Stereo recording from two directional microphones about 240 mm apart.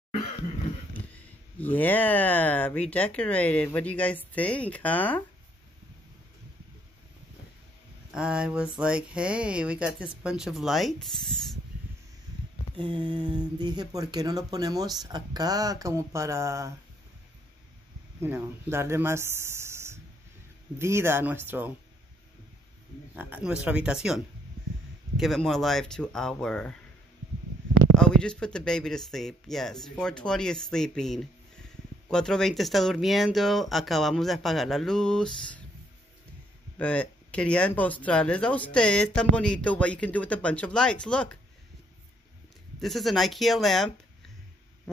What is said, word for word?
Yeah, redecorated. What do you guys think, huh? I was like, hey, we got this bunch of lights. And dije, ¿por qué no lo ponemos acá como para, you know, darle más vida a nuestro, a nuestra habitación? Give it more life to our... Oh, we just put the baby to sleep. Yes, four twenty is sleeping. cuatro veinte está durmiendo. Acabamos de apagar la luz. But quería mostrarles a ustedes tan bonito what you can do with a bunch of lights. Look. This is an IKEA lamp.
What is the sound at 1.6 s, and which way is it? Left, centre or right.
Speech, centre.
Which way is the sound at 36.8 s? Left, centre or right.
Centre.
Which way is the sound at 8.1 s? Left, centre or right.
Centre.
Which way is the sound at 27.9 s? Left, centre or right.
Centre.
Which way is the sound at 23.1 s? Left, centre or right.
Centre.